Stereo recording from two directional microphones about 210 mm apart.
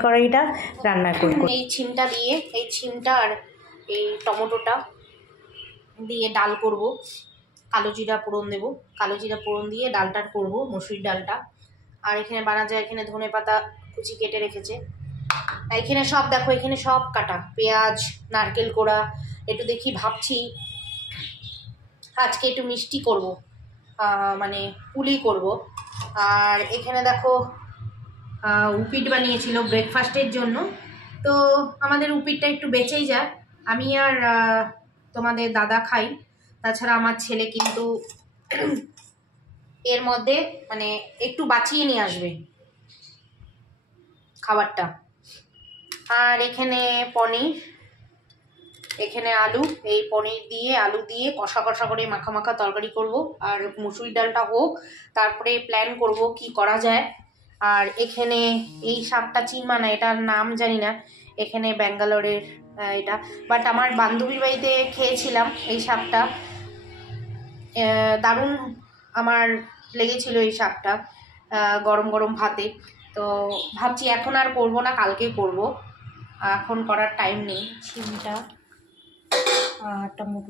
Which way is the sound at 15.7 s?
20° right (ahead or behind).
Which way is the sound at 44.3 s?
15° right (ahead or behind).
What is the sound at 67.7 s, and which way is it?
A woman's voice, 15° right (ahead or behind).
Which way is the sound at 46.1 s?
15° right (ahead or behind).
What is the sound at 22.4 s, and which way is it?
A woman's voice, 20° right (ahead or behind).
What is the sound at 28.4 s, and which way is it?
A woman's voice, 10° right (ahead or behind).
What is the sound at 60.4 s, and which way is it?
A woman's voice, 15° right (ahead or behind).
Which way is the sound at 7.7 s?
15° right (ahead or behind).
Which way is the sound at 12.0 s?
15° right (ahead or behind).